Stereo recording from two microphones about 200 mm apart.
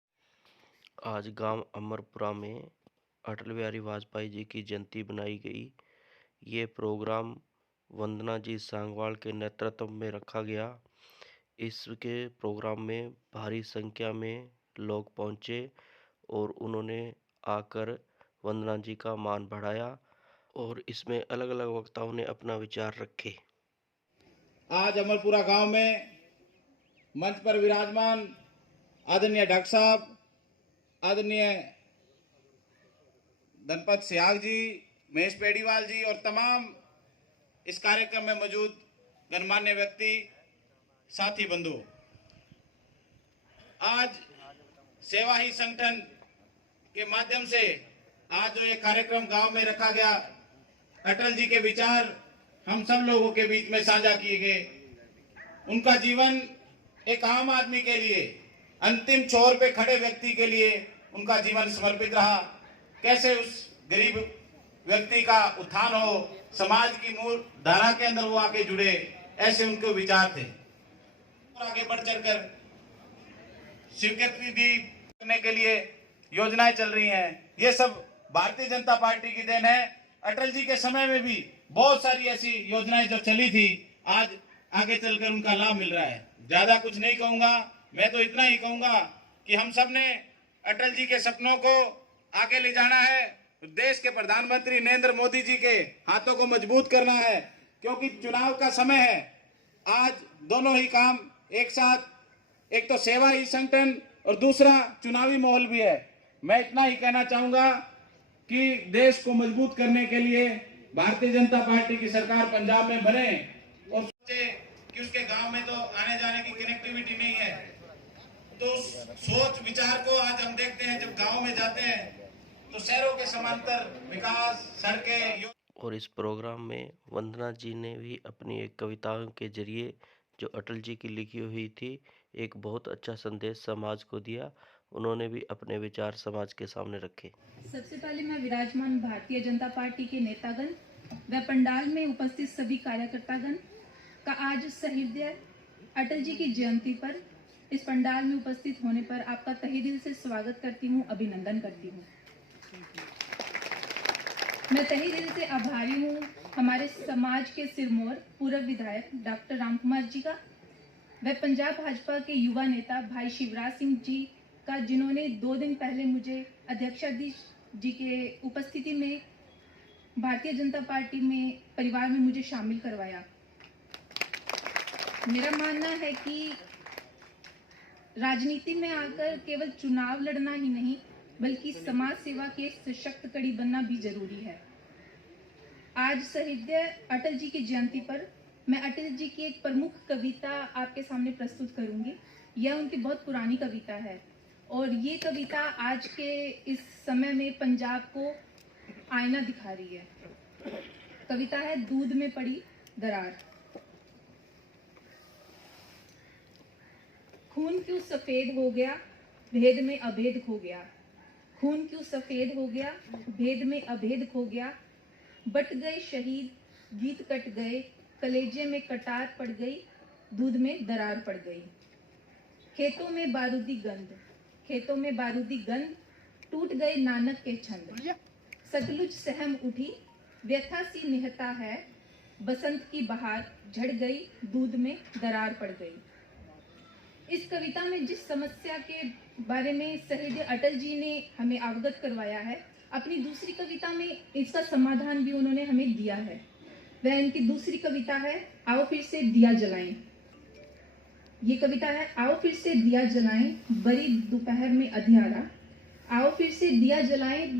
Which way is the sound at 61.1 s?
25° right (ahead or behind).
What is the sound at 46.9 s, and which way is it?
A man's voice, 30° left (ahead or behind).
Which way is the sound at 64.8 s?
10° right (ahead or behind).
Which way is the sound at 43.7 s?
30° left (ahead or behind).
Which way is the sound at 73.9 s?
40° right (ahead or behind).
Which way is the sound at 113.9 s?
55° right (ahead or behind).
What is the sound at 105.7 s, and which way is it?
A man's voice, 30° left (ahead or behind).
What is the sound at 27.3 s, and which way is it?
A man's voice, 55° left (ahead or behind).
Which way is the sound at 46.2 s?
55° left (ahead or behind).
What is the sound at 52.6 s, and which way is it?
A man's voice, 55° right (ahead or behind).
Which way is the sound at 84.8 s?
35° right (ahead or behind).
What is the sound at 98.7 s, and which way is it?
A man's voice, 35° left (ahead or behind).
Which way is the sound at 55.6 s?
35° right (ahead or behind).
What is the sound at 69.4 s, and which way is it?
A man's voice, 10° left (ahead or behind).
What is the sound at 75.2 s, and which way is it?
A man's voice, 5° left (ahead or behind).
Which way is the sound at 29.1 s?
40° left (ahead or behind).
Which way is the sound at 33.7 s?
45° left (ahead or behind).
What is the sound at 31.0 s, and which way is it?
A man's voice, 55° left (ahead or behind).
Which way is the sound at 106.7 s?
25° right (ahead or behind).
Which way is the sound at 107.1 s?
40° right (ahead or behind).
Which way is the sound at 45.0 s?
25° left (ahead or behind).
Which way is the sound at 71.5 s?
30° right (ahead or behind).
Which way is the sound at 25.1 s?
50° left (ahead or behind).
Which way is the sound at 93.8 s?
50° right (ahead or behind).